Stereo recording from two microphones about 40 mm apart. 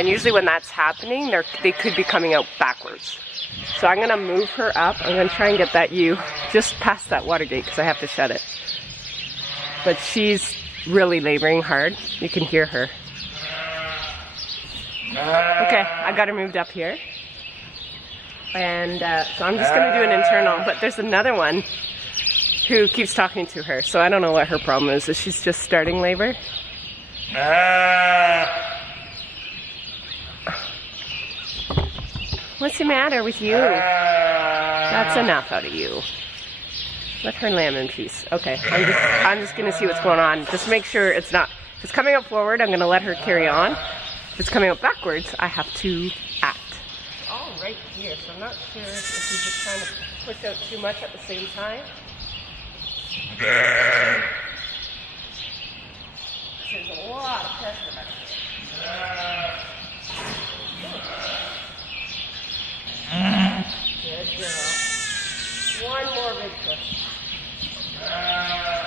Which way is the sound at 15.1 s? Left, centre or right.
Right.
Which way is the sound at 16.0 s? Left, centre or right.
Centre.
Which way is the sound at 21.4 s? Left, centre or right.
Left.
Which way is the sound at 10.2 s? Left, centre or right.
Right.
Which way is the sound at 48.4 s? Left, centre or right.
Centre.